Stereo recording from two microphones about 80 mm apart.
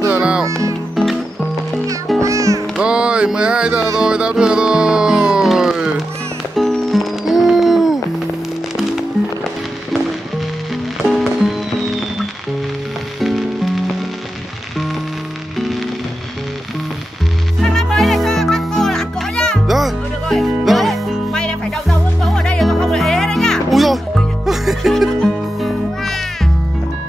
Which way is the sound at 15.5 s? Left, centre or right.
Centre.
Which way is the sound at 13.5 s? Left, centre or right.
Centre.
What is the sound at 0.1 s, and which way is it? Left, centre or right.
Speech, centre.